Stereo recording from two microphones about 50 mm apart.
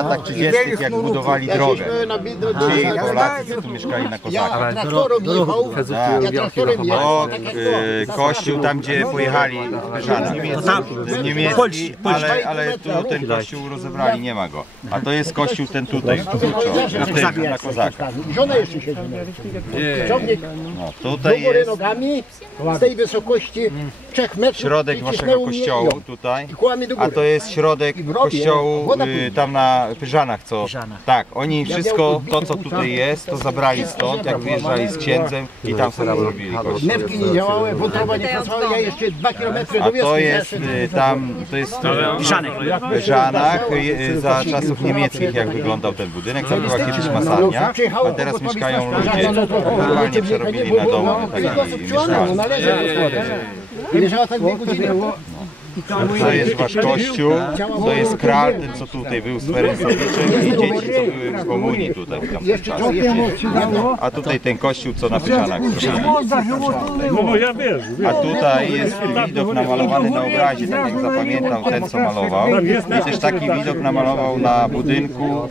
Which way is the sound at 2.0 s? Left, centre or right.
Centre.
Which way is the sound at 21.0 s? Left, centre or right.
Centre.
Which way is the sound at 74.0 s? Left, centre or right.
Left.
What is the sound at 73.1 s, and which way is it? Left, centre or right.
Speech, centre.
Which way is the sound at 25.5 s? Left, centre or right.
Centre.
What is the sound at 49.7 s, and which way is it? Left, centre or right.
Speech, left.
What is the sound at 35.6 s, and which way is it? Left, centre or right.
Speech, left.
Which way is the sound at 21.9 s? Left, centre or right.
Left.